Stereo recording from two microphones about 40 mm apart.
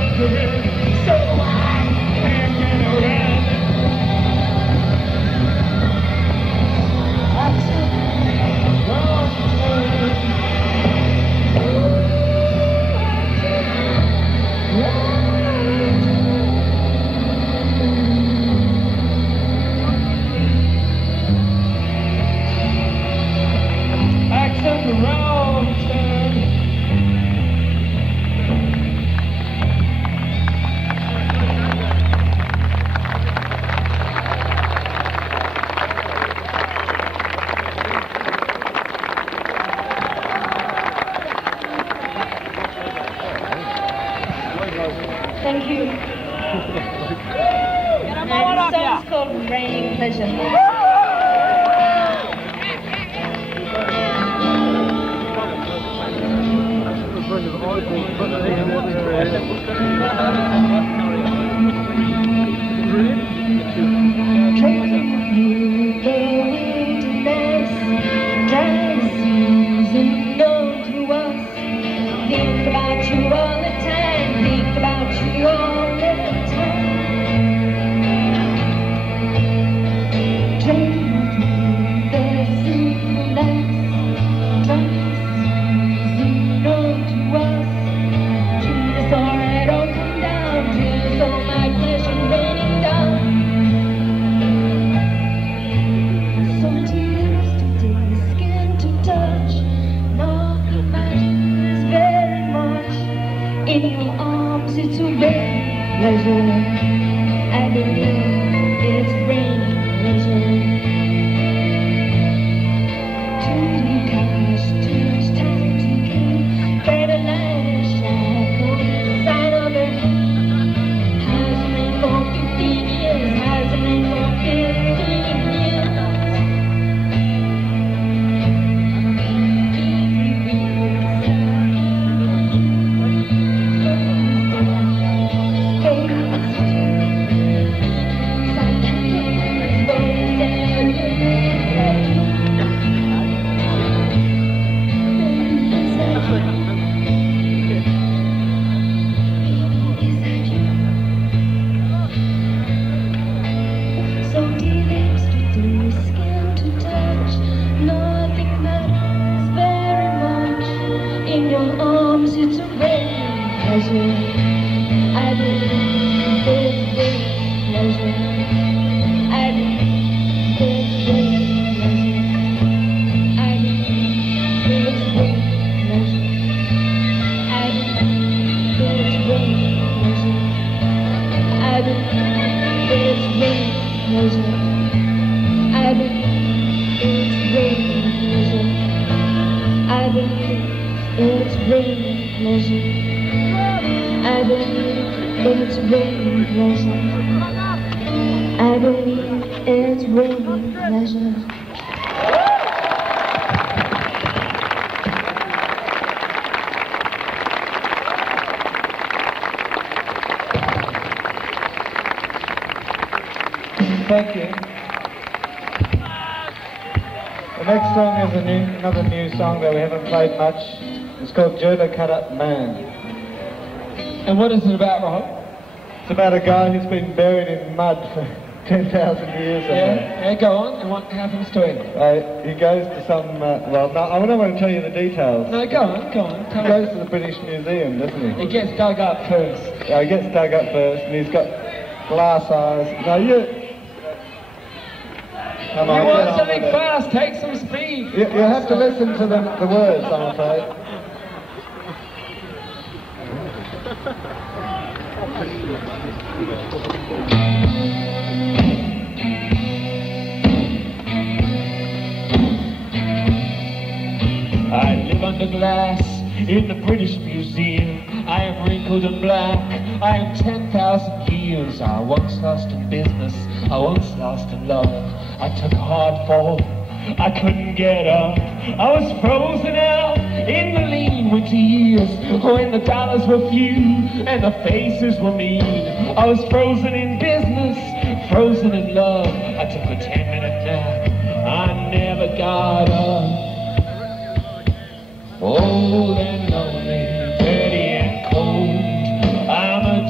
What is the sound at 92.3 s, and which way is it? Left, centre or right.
Music, left.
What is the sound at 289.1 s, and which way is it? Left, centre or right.
Music, centre.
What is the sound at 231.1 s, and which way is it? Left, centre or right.
A man's voice, centre.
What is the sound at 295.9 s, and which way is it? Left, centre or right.
Speech, centre.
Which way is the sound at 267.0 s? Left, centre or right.
Centre.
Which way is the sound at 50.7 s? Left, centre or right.
Left.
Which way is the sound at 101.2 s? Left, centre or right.
Left.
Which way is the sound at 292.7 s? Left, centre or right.
Centre.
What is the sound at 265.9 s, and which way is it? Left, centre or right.
Speech, centre.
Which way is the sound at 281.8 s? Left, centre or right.
Left.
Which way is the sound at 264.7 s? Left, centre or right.
Centre.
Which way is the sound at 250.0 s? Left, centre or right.
Centre.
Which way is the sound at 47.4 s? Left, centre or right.
Left.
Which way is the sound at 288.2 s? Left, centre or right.
Centre.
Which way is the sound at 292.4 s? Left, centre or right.
Centre.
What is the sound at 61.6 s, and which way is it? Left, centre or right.
Music, left.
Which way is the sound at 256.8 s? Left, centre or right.
Centre.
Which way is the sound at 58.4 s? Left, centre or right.
Centre.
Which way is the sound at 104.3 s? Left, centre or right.
Left.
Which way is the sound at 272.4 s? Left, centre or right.
Left.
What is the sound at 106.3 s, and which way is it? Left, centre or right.
Music, left.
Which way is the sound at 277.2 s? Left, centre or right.
Left.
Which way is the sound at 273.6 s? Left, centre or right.
Centre.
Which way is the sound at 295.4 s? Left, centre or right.
Left.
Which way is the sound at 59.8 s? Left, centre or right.
Left.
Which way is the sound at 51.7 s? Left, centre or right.
Left.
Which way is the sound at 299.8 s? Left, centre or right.
Centre.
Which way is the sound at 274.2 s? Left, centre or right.
Centre.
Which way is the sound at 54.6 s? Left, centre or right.
Centre.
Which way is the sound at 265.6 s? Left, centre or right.
Left.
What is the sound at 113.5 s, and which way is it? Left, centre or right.
Music, left.